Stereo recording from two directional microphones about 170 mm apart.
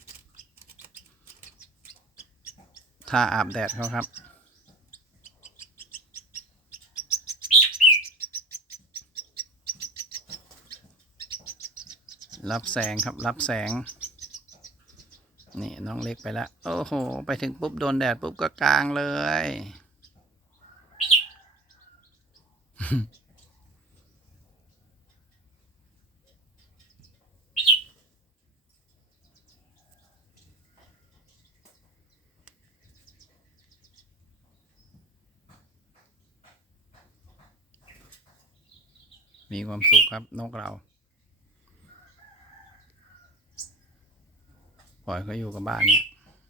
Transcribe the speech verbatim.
ทาอาบแดดเขาครับรับแสงครับรับแสงนี่น้องเล็กไปแล้วโอ้โหไปถึงปุ๊บโดนแดดปุ๊บก็กลางเลย มีความสุขครับนกเราปล่อยเขาอยู่กับบ้านเนี่ย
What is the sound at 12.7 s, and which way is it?
Speech, 5° left (ahead or behind).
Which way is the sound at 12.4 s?
Centre (ahead or behind).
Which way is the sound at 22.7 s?
10° left (ahead or behind).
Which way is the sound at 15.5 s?
5° left (ahead or behind).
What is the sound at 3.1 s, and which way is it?
Speech, 5° left (ahead or behind).